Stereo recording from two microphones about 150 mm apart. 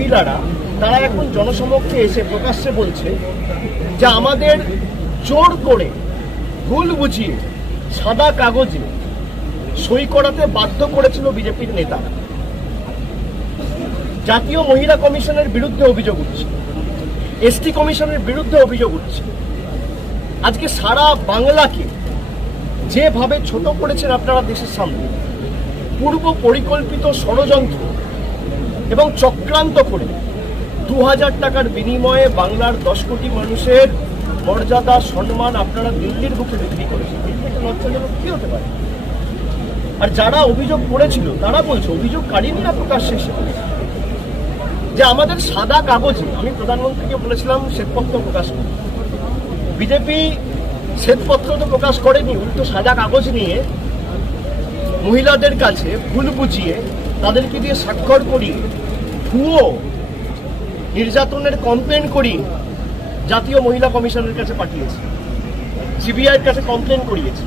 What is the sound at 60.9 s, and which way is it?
A man's voice, 5° right (ahead or behind).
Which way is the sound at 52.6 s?
Centre (ahead or behind).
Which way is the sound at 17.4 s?
Centre (ahead or behind).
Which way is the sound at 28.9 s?
5° right (ahead or behind).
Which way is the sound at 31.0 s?
10° right (ahead or behind).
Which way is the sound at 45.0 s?
5° right (ahead or behind).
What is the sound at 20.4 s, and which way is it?
Speech, 10° right (ahead or behind).